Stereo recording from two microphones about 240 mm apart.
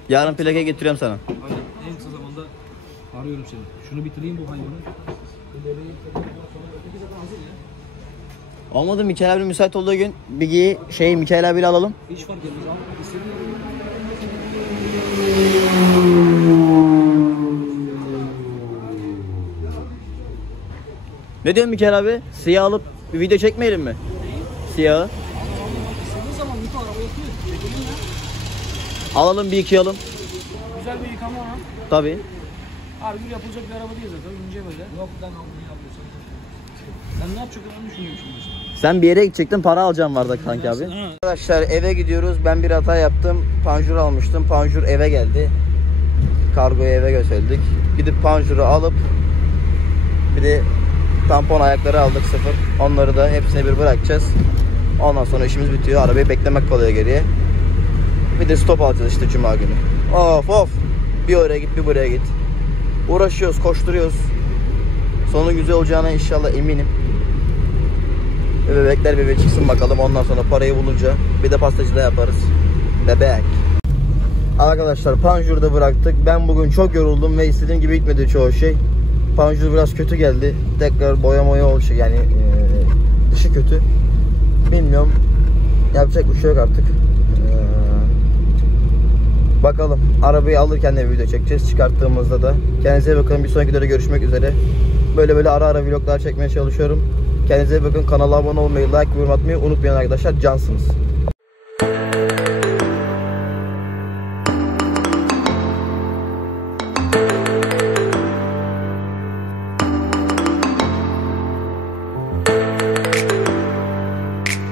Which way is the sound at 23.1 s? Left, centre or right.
Centre.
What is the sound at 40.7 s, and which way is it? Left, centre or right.
Speech, right.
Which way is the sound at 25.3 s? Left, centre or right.
Right.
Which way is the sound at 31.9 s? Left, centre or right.
Centre.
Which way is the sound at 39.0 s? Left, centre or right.
Centre.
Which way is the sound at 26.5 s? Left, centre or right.
Centre.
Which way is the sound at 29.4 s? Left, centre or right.
Centre.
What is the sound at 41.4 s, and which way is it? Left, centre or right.
Speech, centre.